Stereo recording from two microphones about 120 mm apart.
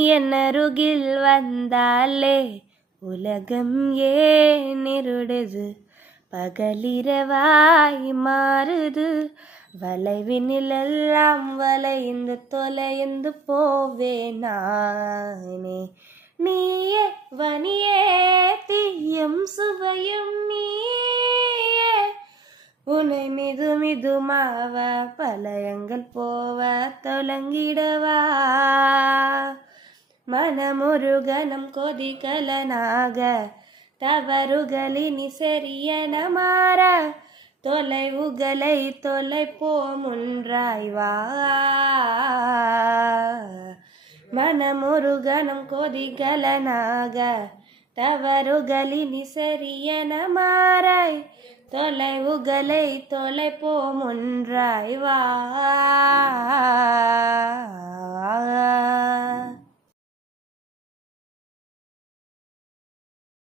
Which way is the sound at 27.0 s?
20° right (ahead or behind).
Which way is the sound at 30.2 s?
35° right (ahead or behind).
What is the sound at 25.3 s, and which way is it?
Speech, 15° right (ahead or behind).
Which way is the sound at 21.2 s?
40° right (ahead or behind).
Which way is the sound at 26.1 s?
35° right (ahead or behind).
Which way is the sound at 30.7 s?
20° right (ahead or behind).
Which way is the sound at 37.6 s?
45° right (ahead or behind).